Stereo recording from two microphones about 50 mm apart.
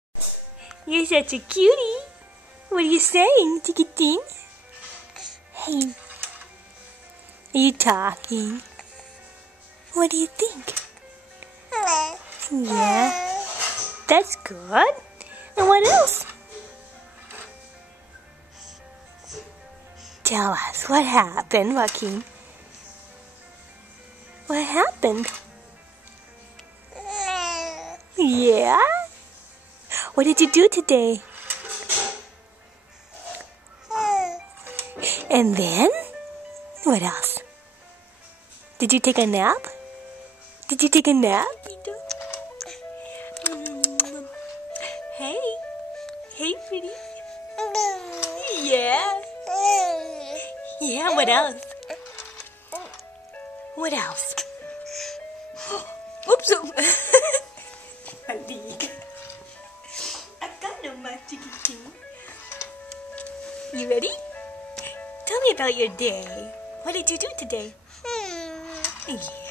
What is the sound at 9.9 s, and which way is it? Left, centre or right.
Speech, right.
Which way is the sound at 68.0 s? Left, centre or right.
Centre.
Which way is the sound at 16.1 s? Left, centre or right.
Right.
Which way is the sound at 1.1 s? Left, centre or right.
Centre.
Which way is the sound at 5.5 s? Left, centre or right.
Right.